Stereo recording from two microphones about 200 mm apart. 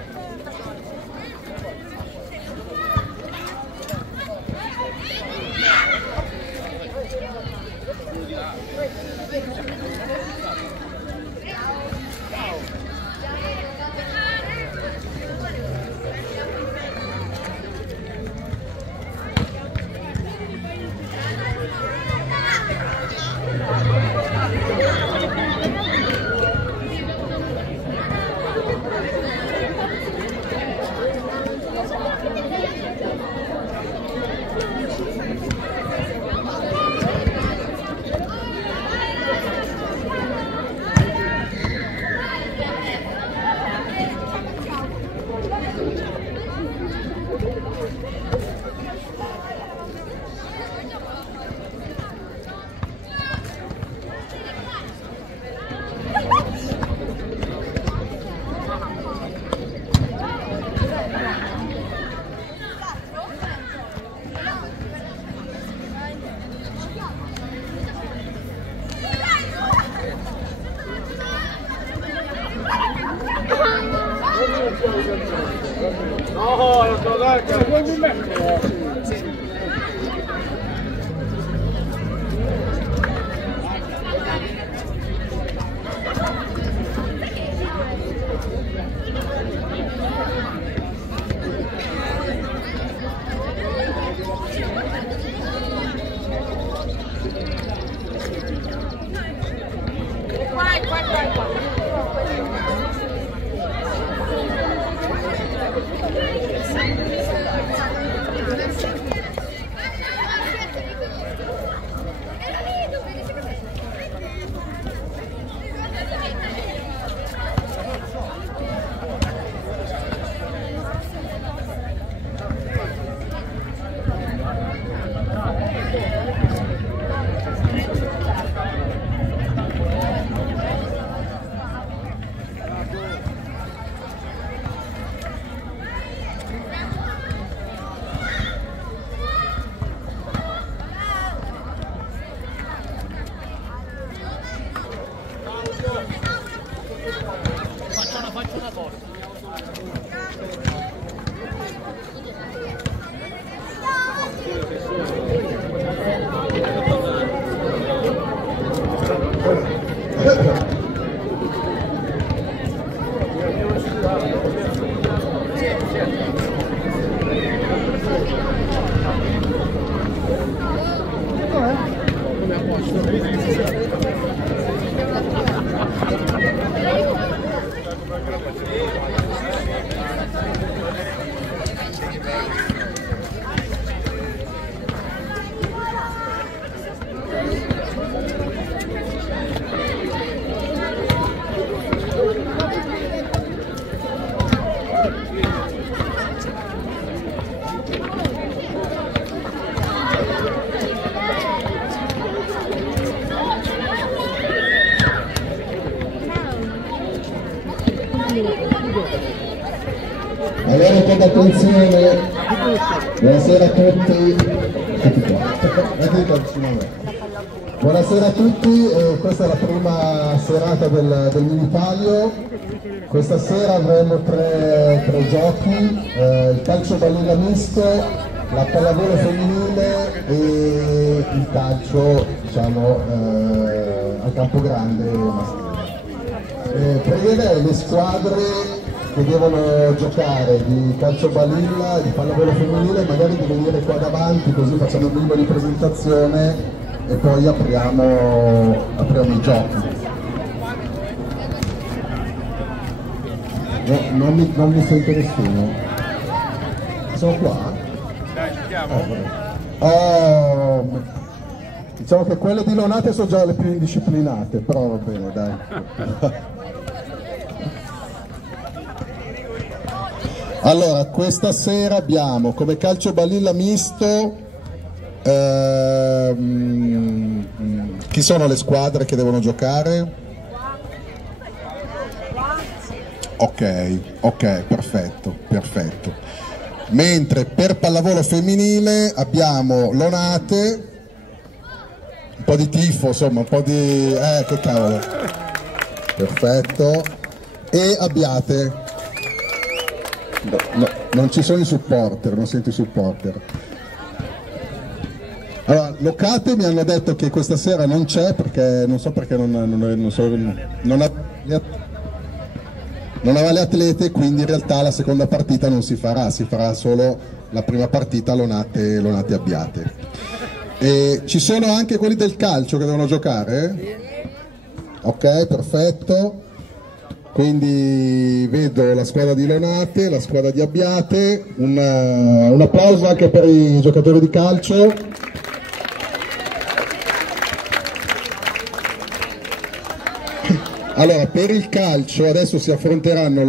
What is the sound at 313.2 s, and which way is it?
A man's voice, 5° right (ahead or behind).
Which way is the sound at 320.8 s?
5° right (ahead or behind).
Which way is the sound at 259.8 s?
15° right (ahead or behind).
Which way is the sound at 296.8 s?
15° left (ahead or behind).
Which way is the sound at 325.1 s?
20° right (ahead or behind).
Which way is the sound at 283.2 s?
Centre (ahead or behind).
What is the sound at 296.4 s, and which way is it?
Speech, 5° right (ahead or behind).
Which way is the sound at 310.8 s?
5° right (ahead or behind).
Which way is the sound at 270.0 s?
20° left (ahead or behind).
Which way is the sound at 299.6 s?
10° left (ahead or behind).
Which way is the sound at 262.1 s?
5° right (ahead or behind).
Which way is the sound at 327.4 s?
35° right (ahead or behind).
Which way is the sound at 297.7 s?
20° left (ahead or behind).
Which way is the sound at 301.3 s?
15° right (ahead or behind).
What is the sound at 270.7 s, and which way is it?
A man's voice, 5° right (ahead or behind).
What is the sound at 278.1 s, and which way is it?
Speech, centre (ahead or behind).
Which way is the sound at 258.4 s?
5° left (ahead or behind).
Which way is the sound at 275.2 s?
Centre (ahead or behind).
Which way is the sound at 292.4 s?
5° right (ahead or behind).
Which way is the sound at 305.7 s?
5° right (ahead or behind).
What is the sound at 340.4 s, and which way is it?
A man's voice, 45° right (ahead or behind).